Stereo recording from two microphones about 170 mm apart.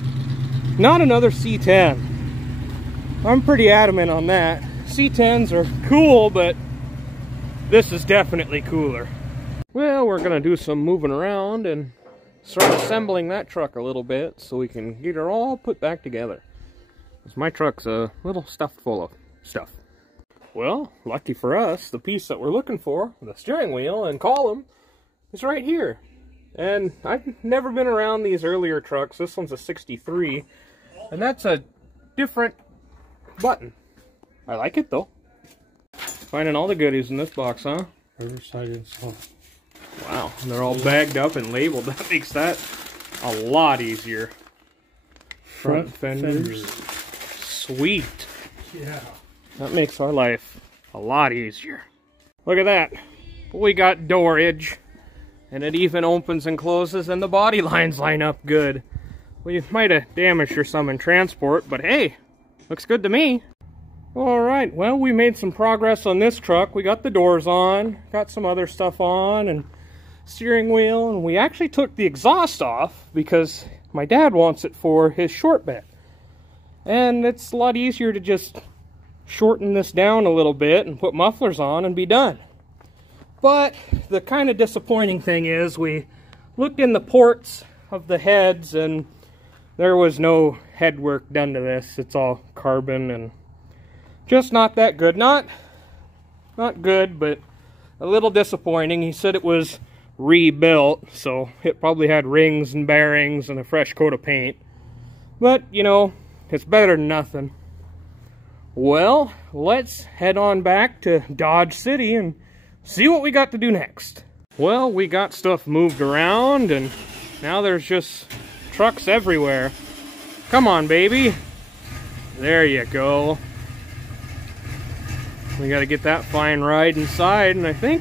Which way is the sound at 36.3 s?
10° right (ahead or behind).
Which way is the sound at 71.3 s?
10° right (ahead or behind).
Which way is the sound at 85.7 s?
15° right (ahead or behind).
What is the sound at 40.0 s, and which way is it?
Speech, 5° right (ahead or behind).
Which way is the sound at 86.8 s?
Centre (ahead or behind).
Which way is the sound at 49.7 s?
20° right (ahead or behind).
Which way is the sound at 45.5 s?
90° right.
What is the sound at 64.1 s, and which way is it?
Speech, 5° right (ahead or behind).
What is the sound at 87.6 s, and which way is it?
Speech, 15° right (ahead or behind).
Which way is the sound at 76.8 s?
5° right (ahead or behind).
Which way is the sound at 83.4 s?
35° right (ahead or behind).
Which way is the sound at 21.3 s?
20° right (ahead or behind).